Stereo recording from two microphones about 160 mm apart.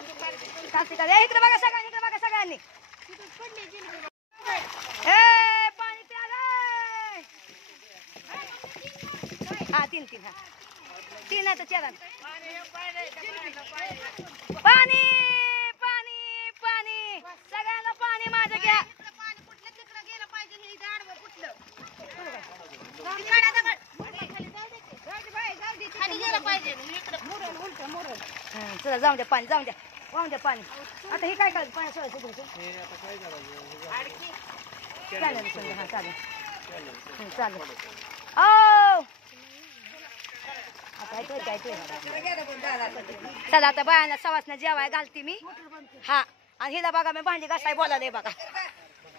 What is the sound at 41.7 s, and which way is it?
A man's voice, centre (ahead or behind).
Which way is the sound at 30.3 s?
35° left (ahead or behind).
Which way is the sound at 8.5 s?
40° left (ahead or behind).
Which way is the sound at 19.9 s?
10° right (ahead or behind).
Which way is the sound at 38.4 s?
15° left (ahead or behind).